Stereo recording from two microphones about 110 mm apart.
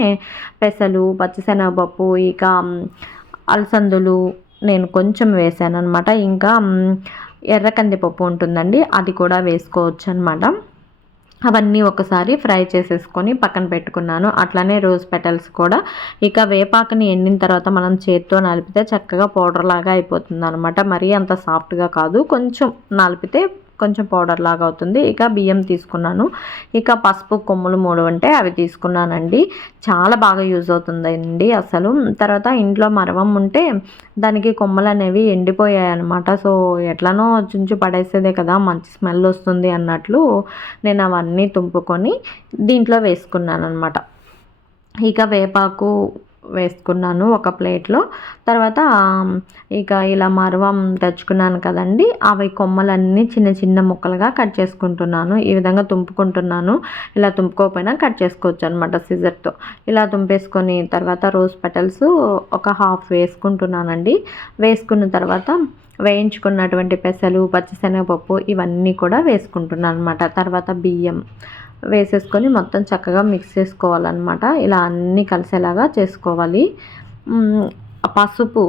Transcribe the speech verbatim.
పెసలు, పచ్చిశనగపప్పు, ఇక అలసందులు నేను కొంచెం వేసాను అనమాట. ఇంకా ఎర్ర కందిపప్పు ఉంటుందండి, అది కూడా వేసుకోవచ్చు అనమాట. అవన్నీ ఒకసారి ఫ్రై చేసేసుకొని పక్కన పెట్టుకున్నాను. అట్లానే రోజ్ పెటల్స్ కూడా ఇక వేపాకుని ఎండిన తర్వాత మనం చేత్తో నలిపితే చక్కగా పౌడర్ లాగా అయిపోతుంది అనమాట. మరీ అంత సాఫ్ట్గా కాదు, కొంచెం నలిపితే కొంచెం పౌడర్ లాగా అవుతుంది. ఇక బియ్యం తీసుకున్నాను. ఇక పసుపు కొమ్ములు మూడు ఉంటే అవి తీసుకున్నానండి. చాలా బాగా యూజ్ అవుతుందండి అసలు. తర్వాత ఇంట్లో మరవం ఉంటే దానికి కొమ్మలు అనేవి ఎండిపోయాయి అనమాట. సో ఎట్లనో చుంచు పడేసేదే కదా, మంచి స్మెల్ వస్తుంది అన్నట్లు నేను అవన్నీ తుంపుకొని దీంట్లో వేసుకున్నాను అనమాట. ఇక వేపాకు వేసుకున్నాను ఒక ప్లేట్లో. తర్వాత ఇక ఇలా మరవం తెచ్చుకున్నాను కదండి, అవి కొమ్మలన్నీ చిన్న చిన్న ముక్కలుగా కట్ చేసుకుంటున్నాను. ఈ విధంగా తుంపుకుంటున్నాను. ఇలా తుంపుకోకపోయినా కట్ చేసుకోవచ్చు అనమాట సిజర్తో. ఇలా తుంపేసుకొని తర్వాత రోజ్ పెటల్స్ ఒక హాఫ్ వేసుకుంటున్నానండి. వేసుకున్న తర్వాత వేయించుకున్నటువంటి పెసలు, పచ్చిశనగపప్పు ఇవన్నీ కూడా వేసుకుంటున్నాను అనమాట. తర్వాత బియ్యం వేసేసుకొని మొత్తం చక్కగా మిక్స్ చేసుకోవాలన్నమాట. ఇలా అన్నీ కలిసేలాగా చేసుకోవాలి. పసుపు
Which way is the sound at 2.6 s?
10° left (ahead or behind).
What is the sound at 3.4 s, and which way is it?
Speech, 40° left (ahead or behind).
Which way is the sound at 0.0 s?
20° left (ahead or behind).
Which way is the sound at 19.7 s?
35° left (ahead or behind).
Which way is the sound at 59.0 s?
20° left (ahead or behind).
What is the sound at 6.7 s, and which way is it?
A woman's voice, 20° left (ahead or behind).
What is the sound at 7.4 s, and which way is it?
A woman's voice, 35° left (ahead or behind).